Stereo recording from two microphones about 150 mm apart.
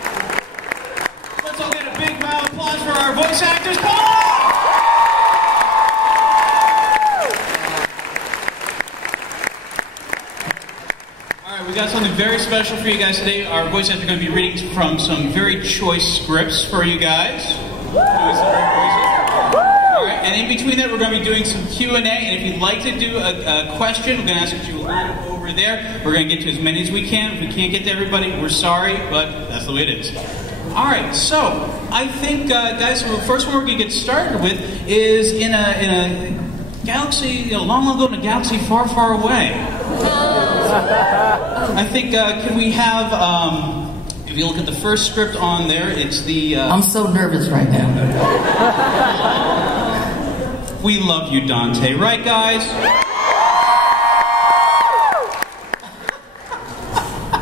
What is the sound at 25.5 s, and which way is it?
A man's voice, 30° right (ahead or behind).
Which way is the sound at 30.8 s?
30° right (ahead or behind).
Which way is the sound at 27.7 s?
30° right (ahead or behind).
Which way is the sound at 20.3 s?
30° right (ahead or behind).